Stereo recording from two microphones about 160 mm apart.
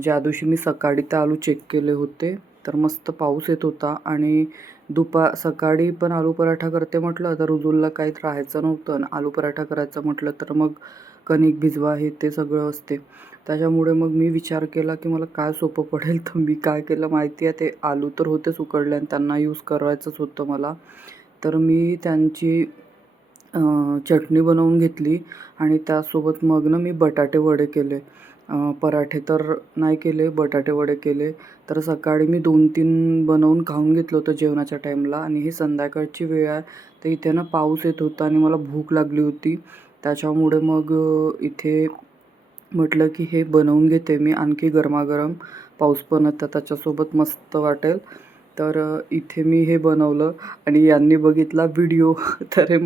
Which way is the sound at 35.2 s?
20° right (ahead or behind).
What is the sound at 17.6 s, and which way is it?
Speech, 20° right (ahead or behind).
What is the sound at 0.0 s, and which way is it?
Speech, 15° right (ahead or behind).